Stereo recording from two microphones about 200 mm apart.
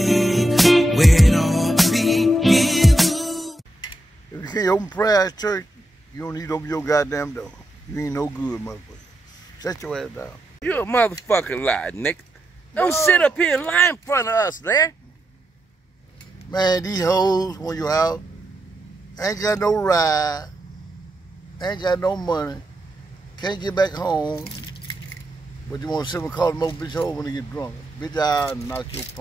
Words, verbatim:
If you can't open prayer at church, you don't need to open your goddamn door. You ain't no good, motherfucker. Shut your ass down. You a motherfucking lie, nigga. Don't no. sit up here and lie in front of us, there. Man, these hoes when you out, ain't got no ride, ain't got no money, can't get back home, but you want to sit and call them over bitch hole when they get drunk. Bitch, I'll knock your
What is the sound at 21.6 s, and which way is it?
Speech, 20° left (ahead or behind).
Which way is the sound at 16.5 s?
20° left (ahead or behind).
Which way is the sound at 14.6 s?
15° left (ahead or behind).